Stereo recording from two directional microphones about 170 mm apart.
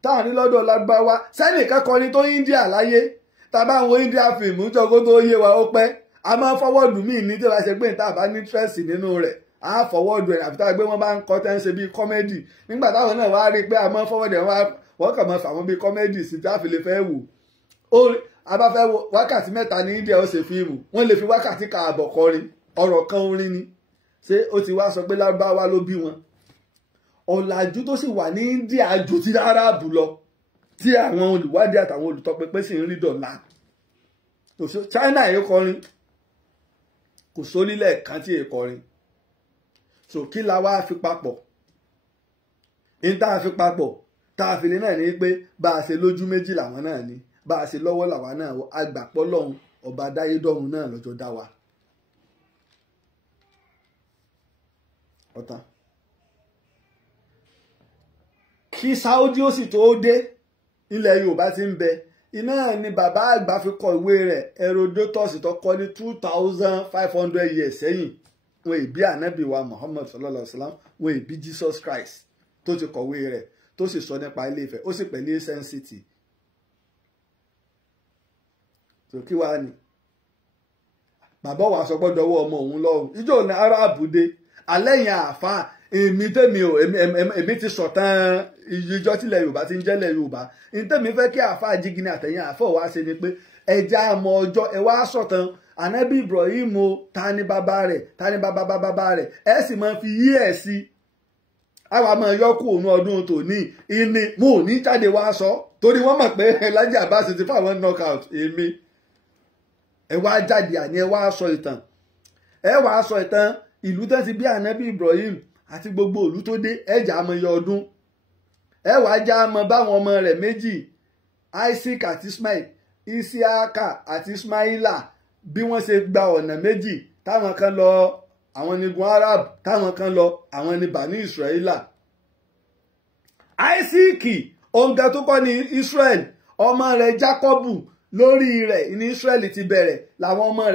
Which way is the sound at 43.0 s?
15° right (ahead or behind).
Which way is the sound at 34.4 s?
20° right (ahead or behind).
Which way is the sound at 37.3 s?
20° right (ahead or behind).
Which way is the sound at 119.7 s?
Centre (ahead or behind).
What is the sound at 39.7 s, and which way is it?
Speech, 20° right (ahead or behind).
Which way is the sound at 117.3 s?
20° right (ahead or behind).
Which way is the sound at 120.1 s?
15° right (ahead or behind).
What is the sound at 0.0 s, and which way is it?
Speech, 20° right (ahead or behind).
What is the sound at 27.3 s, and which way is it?
A man's voice, 20° right (ahead or behind).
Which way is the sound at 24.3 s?
15° right (ahead or behind).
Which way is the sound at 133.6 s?
15° right (ahead or behind).